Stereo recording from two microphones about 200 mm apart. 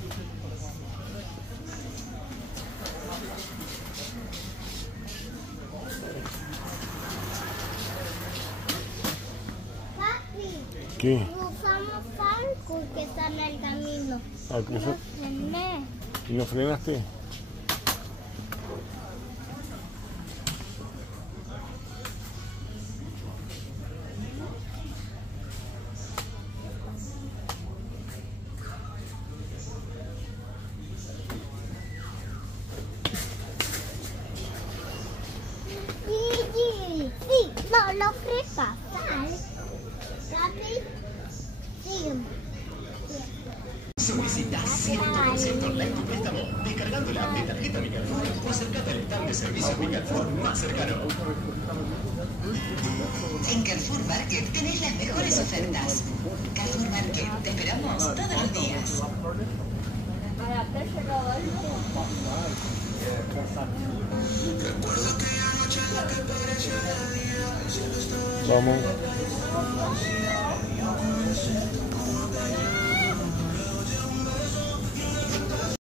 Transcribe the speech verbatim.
¿Qué? Cruzamos Falco que está en el camino. Ah, cruzó. Frené. ¿Y lo frenaste? Sí, sí, no logré pasar. Solicita cien por ciento online tu préstamo descargando la app de tarjeta Micalfor o acércate al stand de servicio Micalfor más cercano. En Carrefour Market tenés las mejores ofertas. Carrefour Market, te esperamos todos los días. Vamos.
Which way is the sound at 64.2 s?
50° left (ahead or behind).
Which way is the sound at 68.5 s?
60° left (ahead or behind).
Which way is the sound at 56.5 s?
50° left (ahead or behind).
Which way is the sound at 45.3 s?
40° left (ahead or behind).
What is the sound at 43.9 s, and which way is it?
Music, 40° left (ahead or behind).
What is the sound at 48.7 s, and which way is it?
Vehicle, 45° left (ahead or behind).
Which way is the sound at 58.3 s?
55° left (ahead or behind).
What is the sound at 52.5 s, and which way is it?
Speech, 40° left (ahead or behind).